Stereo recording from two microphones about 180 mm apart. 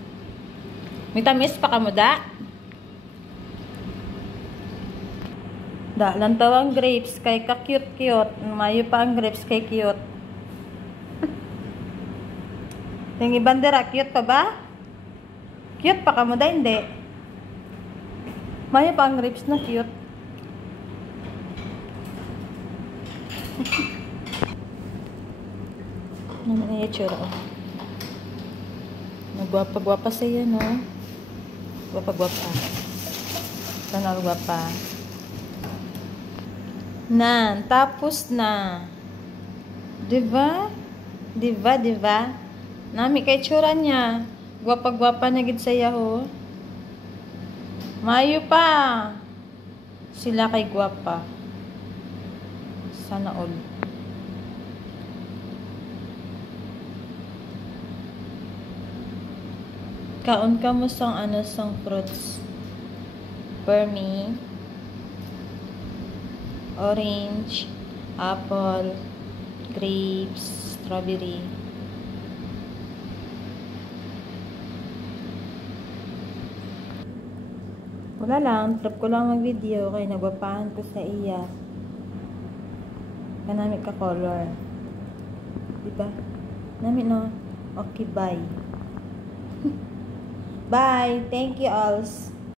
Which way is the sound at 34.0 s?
Centre (ahead or behind).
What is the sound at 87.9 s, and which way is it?
A woman's voice, 10° right (ahead or behind).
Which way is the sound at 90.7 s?
10° right (ahead or behind).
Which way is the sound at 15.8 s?
5° right (ahead or behind).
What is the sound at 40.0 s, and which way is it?
A woman's voice, centre (ahead or behind).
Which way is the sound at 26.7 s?
25° right (ahead or behind).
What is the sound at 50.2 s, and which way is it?
A woman's voice, 5° right (ahead or behind).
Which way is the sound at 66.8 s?
Centre (ahead or behind).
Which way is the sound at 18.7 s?
15° right (ahead or behind).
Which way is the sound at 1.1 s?
10° right (ahead or behind).